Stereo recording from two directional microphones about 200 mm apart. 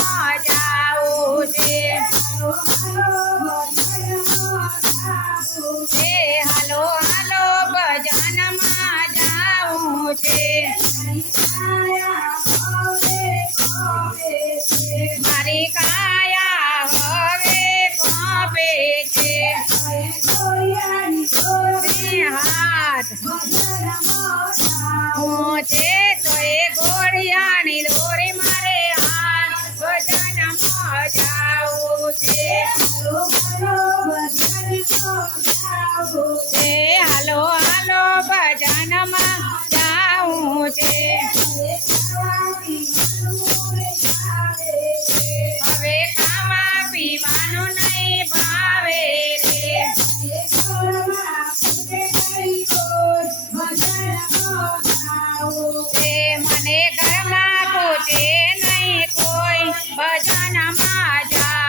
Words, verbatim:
જાવું છે હે હાલો હાલો ભજનમાં જાવું છે મારી કાયા હવે કોપે છે હાથ છે તો એ ઘોડિયાની દોરી મારે હાથ ભજનમાં જાવું છે હે હાલો હાલો ભજનમાં જાવું છે હવે ખાવા પીવાનું નહીં ભાવે રે મને ઘરમાં પૂછે નહીં કોઈ ભજનમાં જા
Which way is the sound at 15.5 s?
Centre (ahead or behind).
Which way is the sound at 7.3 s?
15° left (ahead or behind).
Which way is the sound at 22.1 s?
Centre (ahead or behind).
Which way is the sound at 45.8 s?
40° left (ahead or behind).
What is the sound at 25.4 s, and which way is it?
Music, centre (ahead or behind).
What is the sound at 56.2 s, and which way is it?
Music, 45° left (ahead or behind).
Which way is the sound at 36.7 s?
20° left (ahead or behind).